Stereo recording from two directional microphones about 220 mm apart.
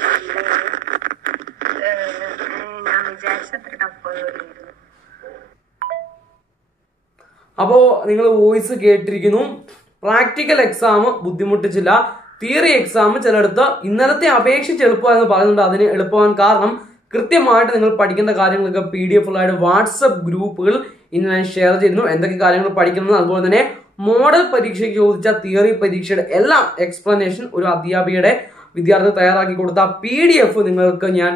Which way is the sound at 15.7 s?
Centre (ahead or behind).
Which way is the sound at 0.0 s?
35° right (ahead or behind).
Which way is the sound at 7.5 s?
Centre (ahead or behind).